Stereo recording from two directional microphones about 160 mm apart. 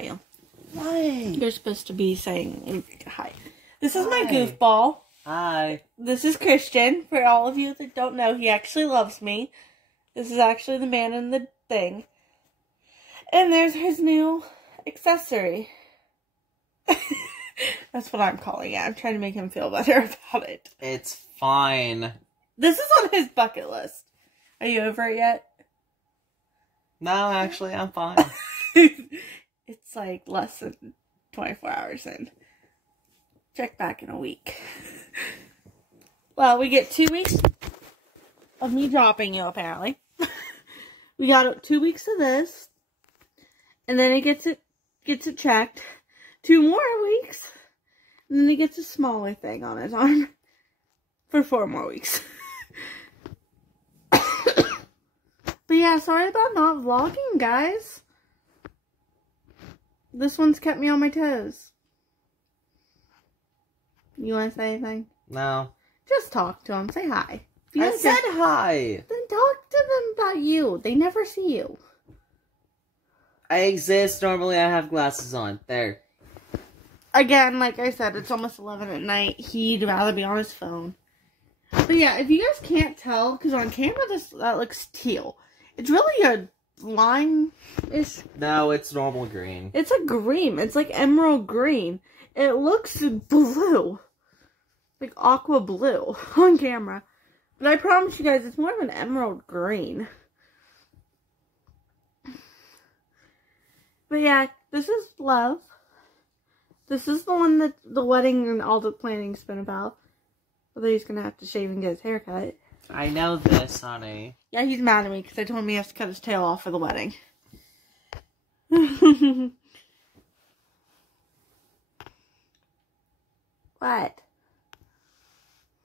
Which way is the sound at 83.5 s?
40° left (ahead or behind).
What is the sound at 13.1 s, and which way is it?
A woman's voice, 20° right (ahead or behind).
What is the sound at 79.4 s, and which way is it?
Speech, 20° left (ahead or behind).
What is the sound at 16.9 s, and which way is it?
Speech, 15° right (ahead or behind).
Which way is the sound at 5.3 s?
15° right (ahead or behind).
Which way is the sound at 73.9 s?
5° left (ahead or behind).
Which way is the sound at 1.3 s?
10° right (ahead or behind).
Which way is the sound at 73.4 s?
10° left (ahead or behind).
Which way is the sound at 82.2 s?
60° left (ahead or behind).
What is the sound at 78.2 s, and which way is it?
Speech, 5° left (ahead or behind).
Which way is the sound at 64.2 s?
20° left (ahead or behind).